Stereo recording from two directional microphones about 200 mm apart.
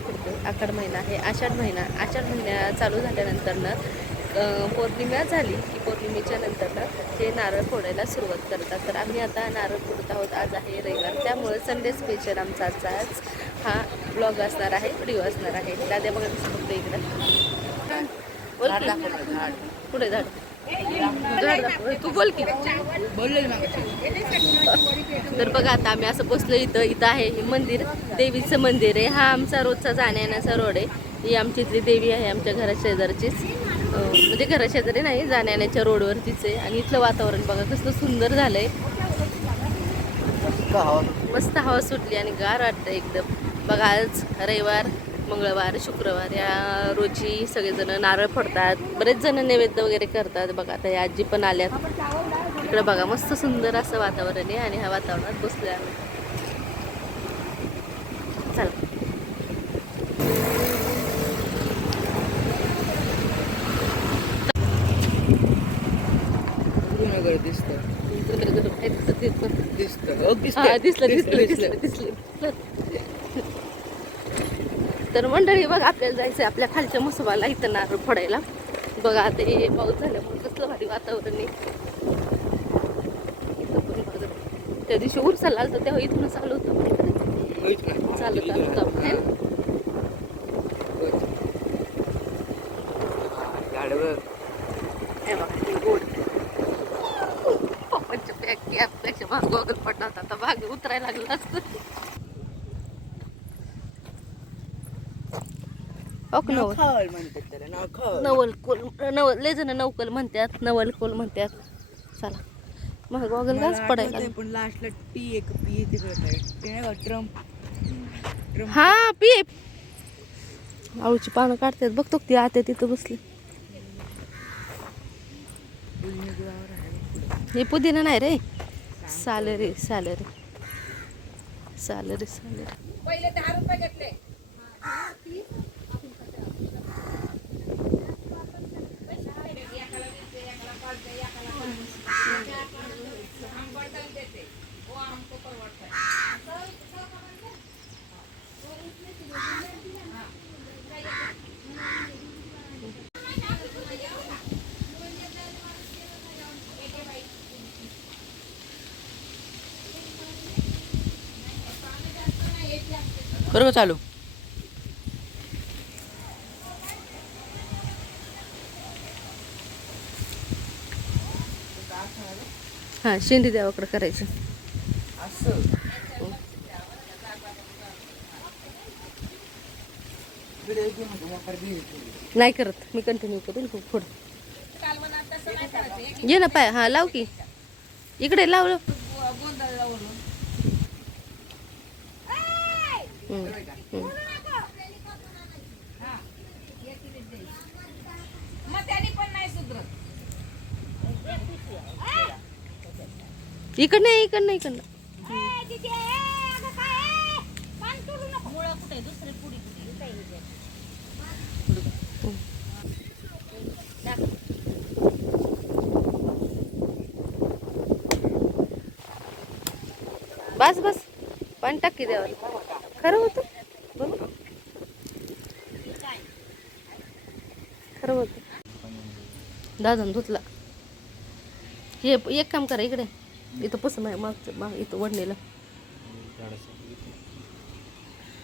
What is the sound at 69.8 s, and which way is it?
Speech, 45° left (ahead or behind).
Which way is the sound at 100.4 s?
Centre (ahead or behind).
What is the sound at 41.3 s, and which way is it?
Speech, 5° right (ahead or behind).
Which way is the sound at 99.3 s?
20° left (ahead or behind).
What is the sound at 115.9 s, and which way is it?
Speech, 35° right (ahead or behind).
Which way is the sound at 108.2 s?
Centre (ahead or behind).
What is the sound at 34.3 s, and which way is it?
Speech, centre (ahead or behind).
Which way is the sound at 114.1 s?
35° left (ahead or behind).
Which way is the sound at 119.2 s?
Centre (ahead or behind).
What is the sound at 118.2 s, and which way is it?
Speech, 5° right (ahead or behind).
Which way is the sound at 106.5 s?
30° left (ahead or behind).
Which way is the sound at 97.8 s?
10° left (ahead or behind).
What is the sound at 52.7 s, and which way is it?
Speech, 5° right (ahead or behind).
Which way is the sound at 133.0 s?
55° left (ahead or behind).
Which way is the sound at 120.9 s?
20° right (ahead or behind).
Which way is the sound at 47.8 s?
5° right (ahead or behind).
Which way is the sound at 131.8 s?
Centre (ahead or behind).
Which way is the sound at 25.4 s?
Centre (ahead or behind).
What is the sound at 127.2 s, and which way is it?
A woman's voice, centre (ahead or behind).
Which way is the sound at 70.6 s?
Centre (ahead or behind).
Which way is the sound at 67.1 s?
40° left (ahead or behind).